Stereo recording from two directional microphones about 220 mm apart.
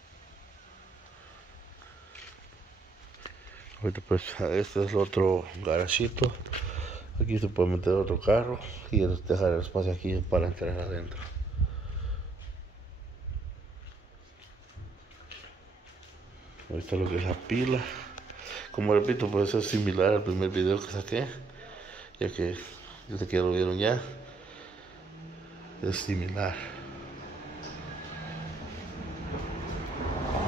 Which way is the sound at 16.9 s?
Centre (ahead or behind).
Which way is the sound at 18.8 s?
5° left (ahead or behind).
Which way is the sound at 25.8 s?
5° left (ahead or behind).